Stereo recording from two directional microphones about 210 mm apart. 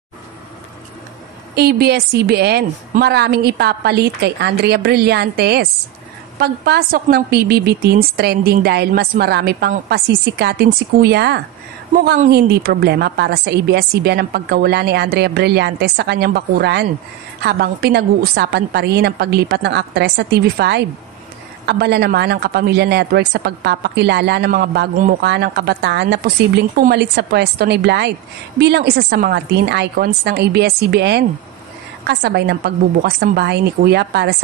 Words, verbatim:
A B S C B N, maraming ipapalit kay Andrea Brillantes. Pagpasok ng P B B Teens trending dahil mas marami pang pasisikatin si Kuya. Mukhang hindi problema para sa A B S C B N ang pagkawala ni Andrea Brillantes sa kanyang bakuran, habang pinag-uusapan pa rin ang paglipat ng aktres sa T V five. Abala naman ang Kapamilya Network sa pagpapakilala ng mga bagong mukha ng kabataan na posibleng pumalit sa pwesto ni Blythe bilang isa sa mga teen icons ng A B S C B N. Kasabay ng pagbubukas ng bahay ni Kuya para sa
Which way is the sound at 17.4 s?
50° right (ahead or behind).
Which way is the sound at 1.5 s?
50° right (ahead or behind).